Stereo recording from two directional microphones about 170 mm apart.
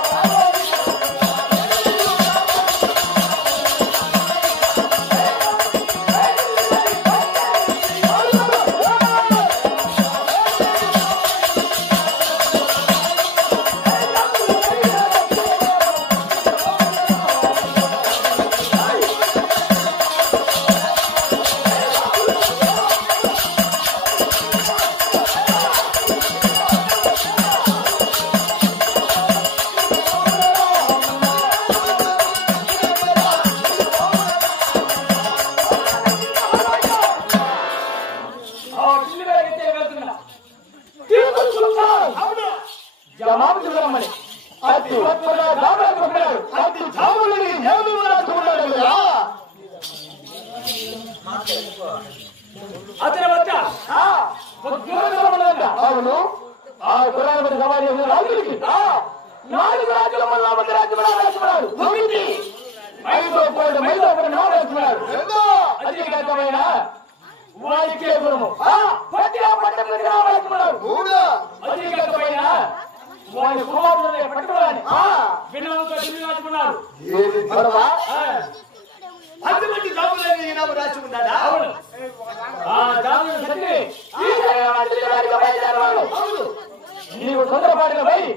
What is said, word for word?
అతని వచ్చా అవును ఆ కులాలపతి సమాజంలో రాజులకి నాలుగు రాజుల మళ్ళా మంది రాజ్యమన్నారు రాజ్యమన్నారు భూమికి మైలో కోడు మైలో రాజ్యమన్నారు అధికారమైన వారికి పట్టిన పట్టం రాజ్యమన్నారు అధికారమైన వారి కుమారులు పట్టుకోవాలి వినవంతో రాజ్యమన్నారు అటువంటి జాబులని ఈనాడు రాసి ఉన్నాడా అవును ఆ జాబులు సత్యమే ఈ వారి గమనించారు నీవు తొందరపాటుగా పోయి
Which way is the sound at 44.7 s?
30° left (ahead or behind).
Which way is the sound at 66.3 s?
30° left (ahead or behind).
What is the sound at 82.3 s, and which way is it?
A man's voice, 25° left (ahead or behind).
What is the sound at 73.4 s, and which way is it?
A man's voice, 30° left (ahead or behind).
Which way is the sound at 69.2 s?
30° left (ahead or behind).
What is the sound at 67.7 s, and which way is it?
A man's voice, 30° left (ahead or behind).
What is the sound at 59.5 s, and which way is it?
A man's voice, 30° left (ahead or behind).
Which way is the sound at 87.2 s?
30° left (ahead or behind).